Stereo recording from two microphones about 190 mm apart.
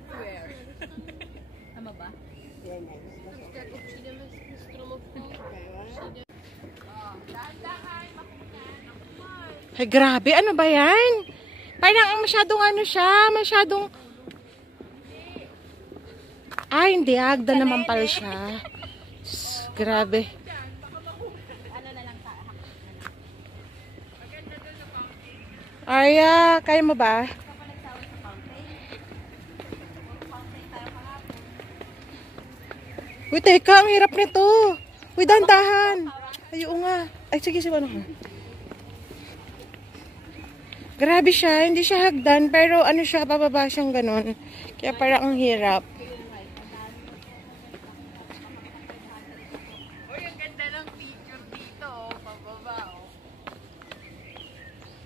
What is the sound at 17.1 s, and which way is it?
A woman's voice, centre (ahead or behind).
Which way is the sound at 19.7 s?
5° right (ahead or behind).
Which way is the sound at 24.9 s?
50° right (ahead or behind).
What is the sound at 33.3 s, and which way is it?
Speech, 10° left (ahead or behind).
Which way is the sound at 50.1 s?
40° left (ahead or behind).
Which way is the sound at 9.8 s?
5° right (ahead or behind).